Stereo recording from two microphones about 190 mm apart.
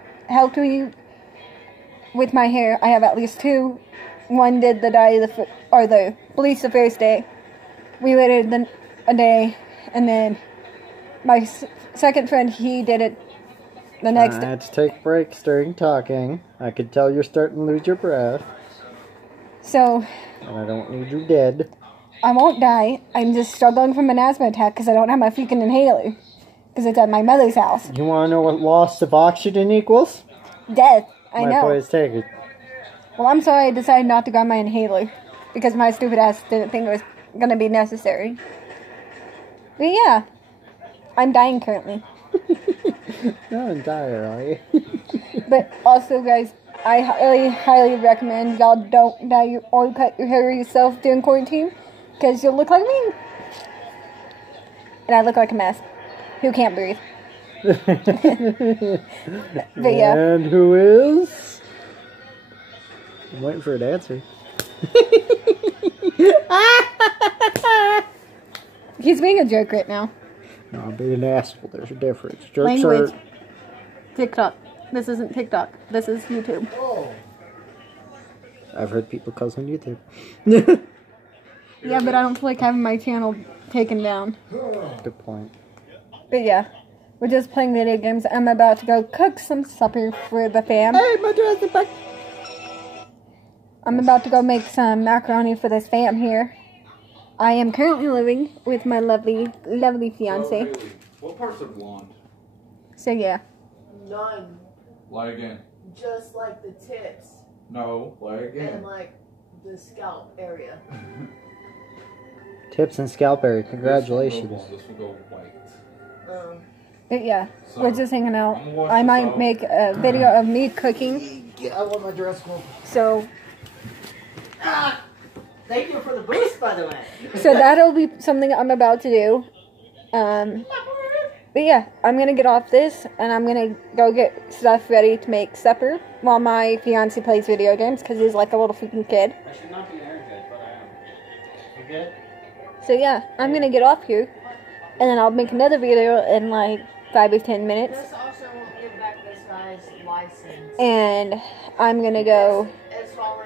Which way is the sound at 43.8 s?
5° right (ahead or behind).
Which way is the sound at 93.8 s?
5° left (ahead or behind).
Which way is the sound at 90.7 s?
20° left (ahead or behind).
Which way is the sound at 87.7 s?
10° left (ahead or behind).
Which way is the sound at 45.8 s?
Centre (ahead or behind).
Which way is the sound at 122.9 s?
Centre (ahead or behind).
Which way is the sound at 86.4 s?
10° left (ahead or behind).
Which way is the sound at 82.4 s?
Centre (ahead or behind).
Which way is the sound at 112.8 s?
Centre (ahead or behind).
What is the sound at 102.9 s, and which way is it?
A woman's voice, 15° left (ahead or behind).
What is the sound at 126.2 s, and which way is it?
A woman's voice, 5° right (ahead or behind).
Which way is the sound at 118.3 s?
30° left (ahead or behind).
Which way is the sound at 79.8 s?
35° right (ahead or behind).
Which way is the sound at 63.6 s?
Centre (ahead or behind).